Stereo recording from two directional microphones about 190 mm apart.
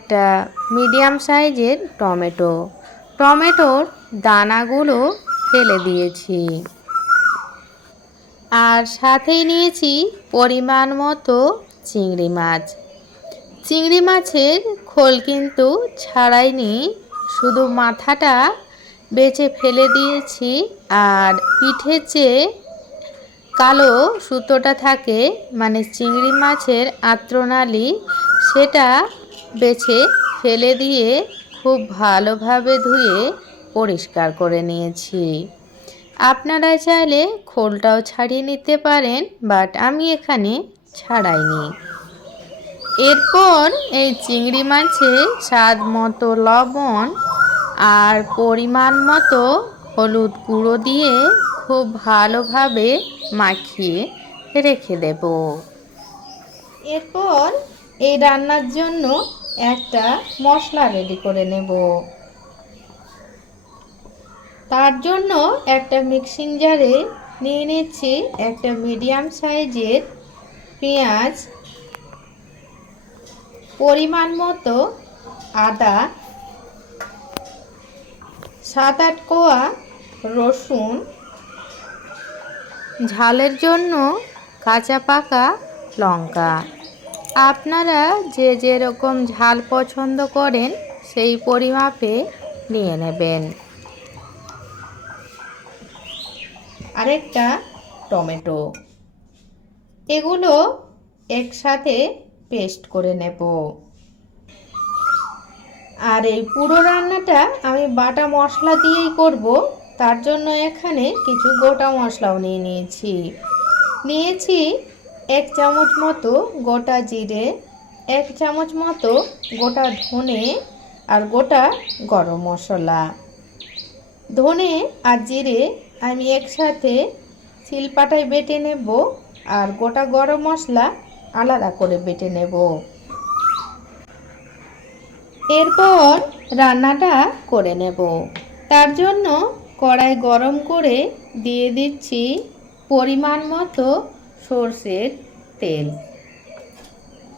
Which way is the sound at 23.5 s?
20° left (ahead or behind).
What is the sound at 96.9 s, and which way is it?
Speech, 35° left (ahead or behind).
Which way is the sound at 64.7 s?
35° left (ahead or behind).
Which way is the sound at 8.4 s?
25° left (ahead or behind).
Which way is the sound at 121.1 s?
30° left (ahead or behind).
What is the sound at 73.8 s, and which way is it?
Speech, 35° left (ahead or behind).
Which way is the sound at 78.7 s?
35° left (ahead or behind).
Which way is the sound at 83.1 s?
20° left (ahead or behind).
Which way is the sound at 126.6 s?
30° left (ahead or behind).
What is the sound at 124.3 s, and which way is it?
Speech, 30° left (ahead or behind).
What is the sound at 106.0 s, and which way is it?
Speech, 30° left (ahead or behind).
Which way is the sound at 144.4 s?
10° left (ahead or behind).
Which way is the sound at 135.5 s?
25° left (ahead or behind).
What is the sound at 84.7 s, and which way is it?
A child's voice, 20° left (ahead or behind).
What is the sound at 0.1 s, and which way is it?
A woman's voice, 15° left (ahead or behind).